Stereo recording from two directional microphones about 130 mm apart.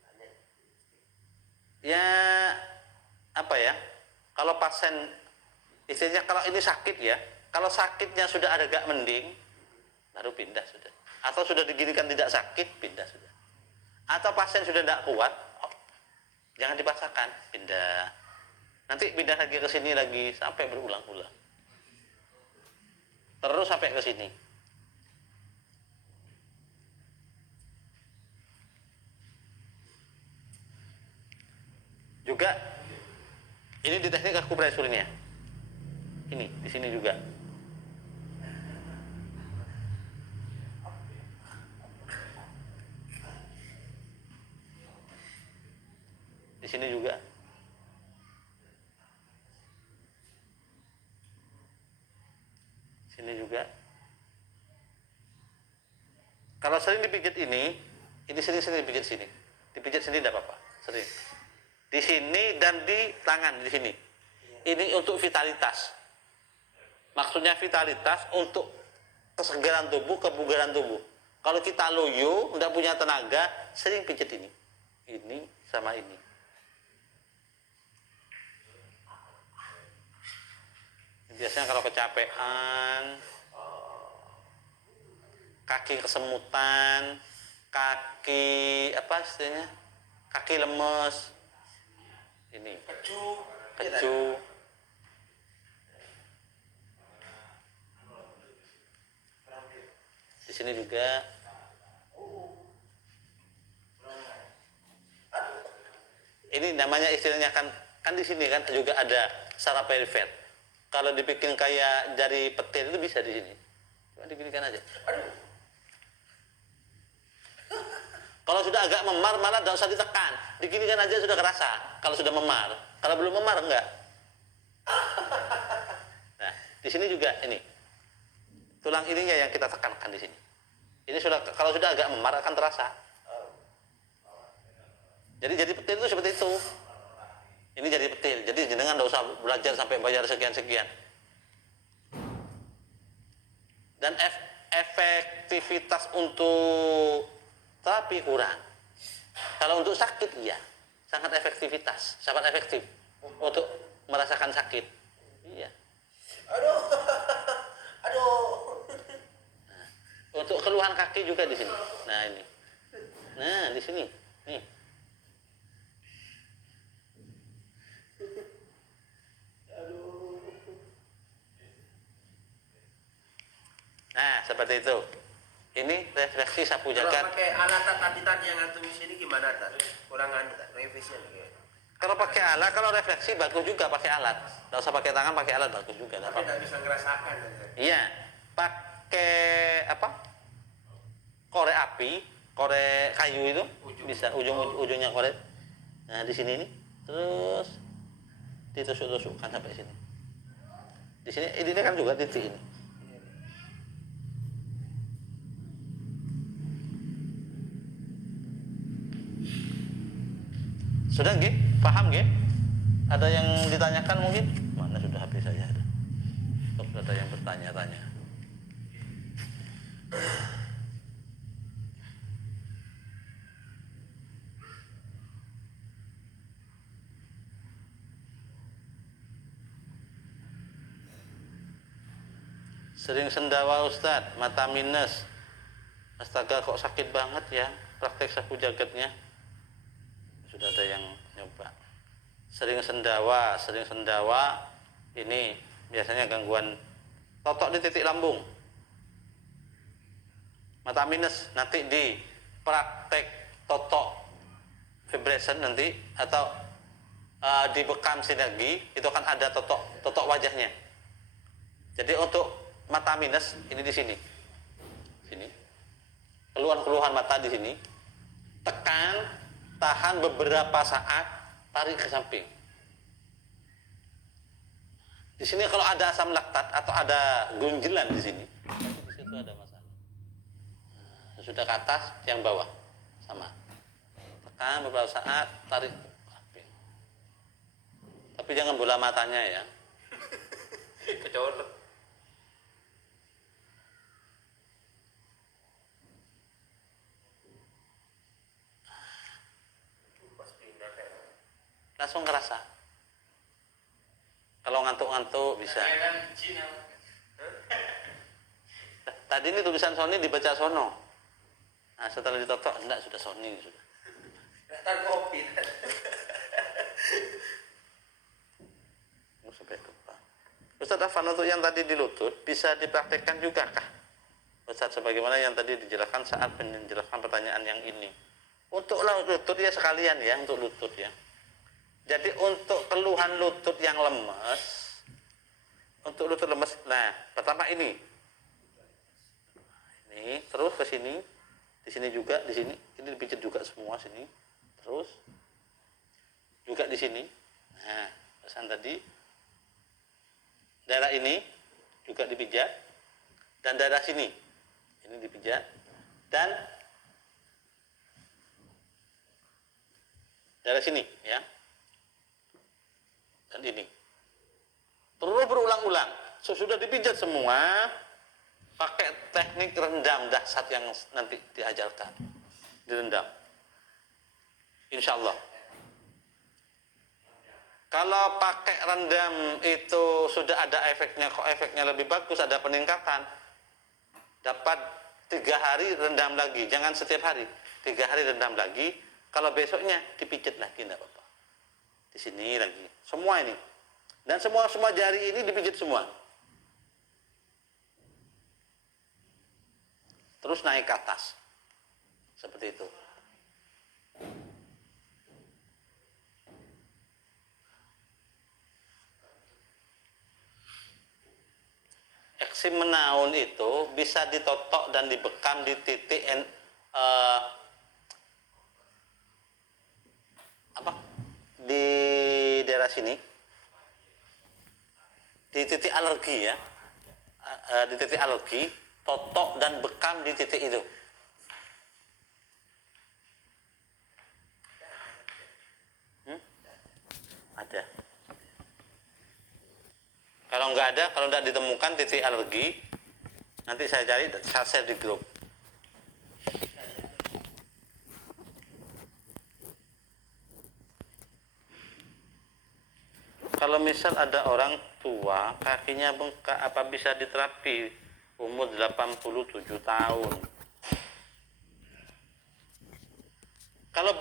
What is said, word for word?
Ya apa ya? Kalau pasien istilahnya kalau ini sakit ya, kalau sakitnya sudah agak mending, baru pindah sudah. Atau sudah diginikan tidak sakit, pindah sudah. Atau pasien sudah tidak kuat, oh, jangan dipaksakan, pindah. Nanti pindah lagi ke sini lagi sampai berulang-ulang. Terus sampai ke sini. Juga ini di teknik akupresurnya. Ini di sini juga. Di sini juga. Sini juga. Kalau sering dipijit ini, ini sering-sering dipijit sini. Dipijit sini tidak apa-apa, sering. Di sini dan di tangan di sini. Ini untuk vitalitas. Maksudnya vitalitas untuk kesegaran tubuh, kebugaran tubuh. Kalau kita loyo, tidak punya tenaga, sering pijit ini. Ini sama ini. Biasanya kalau kecapean, kaki kesemutan, kaki apa istilahnya, kaki lemes, ini keju, keju. Di sini juga. Ini namanya istilahnya kan kan di sini kan juga ada saraf perifer. Kalau dibikin kayak jari petir itu bisa di sini. Cuma diginikan aja. Aduh. Kalau sudah agak memar malah tidak usah ditekan. Diginikan aja sudah kerasa. Kalau sudah memar. Kalau belum memar enggak. Nah, di sini juga ini. Tulang ininya yang kita tekankan di sini. Ini sudah kalau sudah agak memar akan terasa. Jadi jadi petir itu seperti itu. Ini jadi petir. Jadi jenengan tidak usah belajar sampai bayar sekian-sekian. Dan ef- efektivitas untuk terapi kurang. Kalau untuk sakit iya, sangat efektivitas, sangat efektif untuk merasakan sakit. Iya. Aduh. Aduh. Nah, untuk keluhan kaki juga di sini. Nah, ini. Nah, di sini. Nih. Nah, seperti itu. Ini refleksi sapu jagat. Kalau pakai alat tadi tadi yang antum sini gimana tadi? Kurang anu tak? Efisien gitu. Kalau pakai alat, kalau refleksi bagus juga pakai alat. Tidak usah pakai tangan, pakai alat bagus juga. Tapi tidak bisa ngerasakan. Iya, pakai apa? Korek api, korek kayu itu ujung. Bisa ujung-ujungnya korek. Nah di sini nih, terus ditusuk-tusukkan sampai sini. Di sini ini kan juga titik ini. Sudah nggih? Paham nggih? Ada yang ditanyakan mungkin? Mana sudah habis saja ada. Sudah ada yang bertanya-tanya. Sering sendawa Ustadz, mata minus. Astaga kok sakit banget ya praktek sapu jagatnya. Sudah ada yang nyoba. Sering sendawa, sering sendawa ini biasanya gangguan totok di titik lambung. mata minus nanti di praktek totok vibration nanti atau uh, di bekam sinergi itu kan ada totok totok wajahnya. Jadi untuk mata minus ini di sini, sini keluhan-keluhan mata di sini, tekan, tahan beberapa saat, tarik ke samping. Di sini kalau ada asam laktat atau ada gunjelan di sini, di situ ada masalah. Sudah ke atas, yang bawah sama. Tekan beberapa saat, tarik. Tapi jangan bola matanya ya. Kecolok. Langsung kerasa. Kalau ngantuk-ngantuk bisa. Tadi ini tulisan Sony dibaca sono. Nah setelah ditotok, enggak, sudah Sony sudah. Daftar kopi. Sampai lupa. Ustaz Afan, untuk yang tadi di lutut bisa dipraktekkan juga kah? Ustaz, sebagaimana yang tadi dijelaskan saat menjelaskan pertanyaan yang ini. Untuk lutut ya sekalian ya, untuk lutut ya. Jadi untuk keluhan lutut yang lemes, untuk lutut lemes, nah pertama ini, ini terus ke sini, di sini juga, di sini, ini dipijit juga semua sini, terus juga di sini, nah pesan tadi, daerah ini juga dipijat, dan daerah sini, ini dipijat, dan daerah sini, ya. Dan ini terus berulang-ulang. Sesudah dipijat semua, pakai teknik rendam dahsyat yang nanti diajarkan, direndam. Insya Allah. Kalau pakai rendam itu sudah ada efeknya, kok efeknya lebih bagus, ada peningkatan. Dapat tiga hari rendam lagi, jangan setiap hari. Tiga hari rendam lagi. Kalau besoknya dipijat lagi, tidak apa-apa. Di sini lagi, semua ini, dan semua semua jari ini dipijit semua, terus naik ke atas, seperti itu. Eksim menaun itu bisa ditotok dan dibekam di titik uh, apa? Di daerah sini, di titik alergi ya, di titik alergi, totok dan bekam di titik itu. Hmm? Ada. Kalau nggak ada, kalau nggak ditemukan titik alergi, nanti saya cari, saya share di grup. Kalau misal ada orang tua kakinya bengkak, apa bisa diterapi umur delapan puluh tujuh tahun? Kalau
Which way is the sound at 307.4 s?
30° right (ahead or behind).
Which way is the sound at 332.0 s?
25° right (ahead or behind).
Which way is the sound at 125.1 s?
25° right (ahead or behind).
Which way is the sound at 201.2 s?
25° right (ahead or behind).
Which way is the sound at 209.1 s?
30° right (ahead or behind).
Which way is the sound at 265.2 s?
25° right (ahead or behind).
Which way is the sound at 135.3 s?
20° right (ahead or behind).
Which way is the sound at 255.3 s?
25° right (ahead or behind).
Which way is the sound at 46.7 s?
25° right (ahead or behind).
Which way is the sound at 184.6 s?
40° right (ahead or behind).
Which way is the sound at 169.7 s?
30° right (ahead or behind).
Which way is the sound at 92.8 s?
25° right (ahead or behind).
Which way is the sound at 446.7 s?
65° right (ahead or behind).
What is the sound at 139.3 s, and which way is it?
A man's voice, 25° right (ahead or behind).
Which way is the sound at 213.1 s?
25° right (ahead or behind).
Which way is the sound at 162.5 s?
30° right (ahead or behind).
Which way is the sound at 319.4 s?
30° right (ahead or behind).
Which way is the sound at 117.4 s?
25° right (ahead or behind).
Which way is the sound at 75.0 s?
30° right (ahead or behind).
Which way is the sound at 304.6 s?
25° right (ahead or behind).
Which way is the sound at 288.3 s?
25° right (ahead or behind).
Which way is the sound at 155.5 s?
30° right (ahead or behind).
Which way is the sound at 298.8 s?
25° right (ahead or behind).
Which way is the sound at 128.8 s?
25° right (ahead or behind).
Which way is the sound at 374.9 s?
30° right (ahead or behind).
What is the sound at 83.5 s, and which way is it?
Gasp, 35° right (ahead or behind).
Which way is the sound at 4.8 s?
25° right (ahead or behind).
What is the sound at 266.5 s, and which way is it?
A man's voice, 25° right (ahead or behind).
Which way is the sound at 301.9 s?
25° right (ahead or behind).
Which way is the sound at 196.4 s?
25° right (ahead or behind).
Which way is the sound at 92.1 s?
30° right (ahead or behind).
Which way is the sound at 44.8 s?
25° right (ahead or behind).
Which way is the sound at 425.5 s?
20° right (ahead or behind).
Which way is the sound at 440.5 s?
5° right (ahead or behind).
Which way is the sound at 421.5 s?
30° right (ahead or behind).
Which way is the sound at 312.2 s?
25° right (ahead or behind).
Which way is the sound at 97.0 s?
30° right (ahead or behind).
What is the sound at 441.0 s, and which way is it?
A man's voice, 10° right (ahead or behind).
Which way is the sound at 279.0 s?
30° right (ahead or behind).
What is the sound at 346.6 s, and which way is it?
A man's voice, 25° right (ahead or behind).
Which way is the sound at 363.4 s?
35° right (ahead or behind).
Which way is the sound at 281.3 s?
30° right (ahead or behind).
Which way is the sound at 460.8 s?
15° right (ahead or behind).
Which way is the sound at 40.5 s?
30° right (ahead or behind).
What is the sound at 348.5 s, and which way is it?
Speech, 30° right (ahead or behind).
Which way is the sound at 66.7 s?
35° right (ahead or behind).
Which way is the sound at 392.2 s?
30° right (ahead or behind).